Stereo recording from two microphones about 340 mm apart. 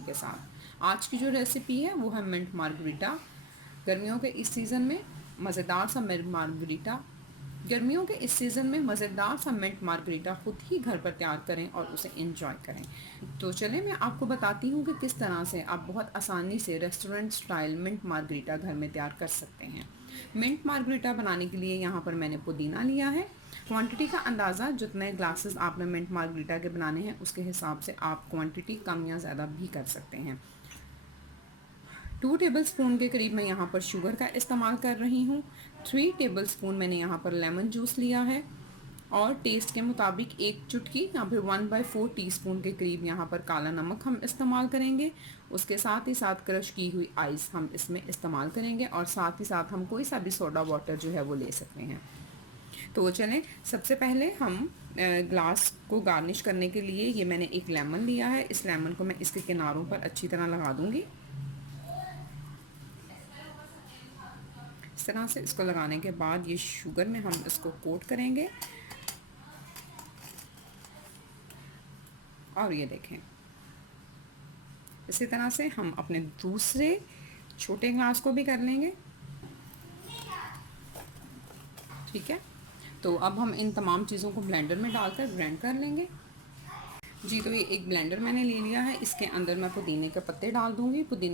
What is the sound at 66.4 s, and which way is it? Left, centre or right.
A woman's voice, right.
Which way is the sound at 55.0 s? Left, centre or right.
Right.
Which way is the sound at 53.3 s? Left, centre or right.
Right.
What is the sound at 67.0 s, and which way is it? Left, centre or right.
A woman's voice, right.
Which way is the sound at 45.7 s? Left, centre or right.
Centre.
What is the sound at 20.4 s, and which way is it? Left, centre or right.
A woman's voice, centre.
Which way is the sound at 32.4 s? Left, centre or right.
Centre.